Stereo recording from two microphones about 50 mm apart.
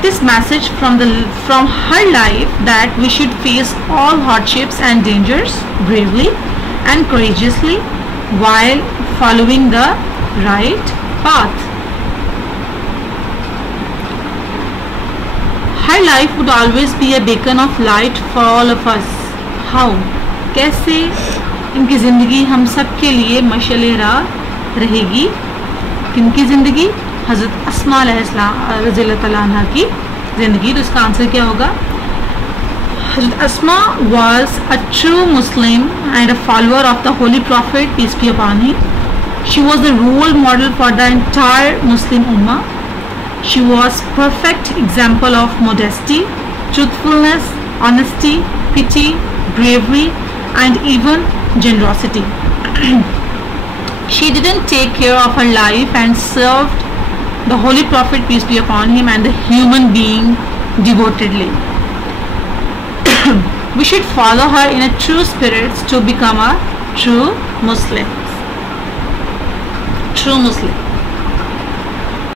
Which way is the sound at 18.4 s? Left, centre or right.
Centre.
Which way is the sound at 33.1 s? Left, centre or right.
Left.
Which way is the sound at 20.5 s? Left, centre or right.
Left.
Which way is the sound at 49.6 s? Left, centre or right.
Centre.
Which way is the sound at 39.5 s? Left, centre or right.
Left.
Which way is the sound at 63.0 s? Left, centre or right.
Centre.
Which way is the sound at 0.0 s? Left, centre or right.
Centre.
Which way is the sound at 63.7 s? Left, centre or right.
Centre.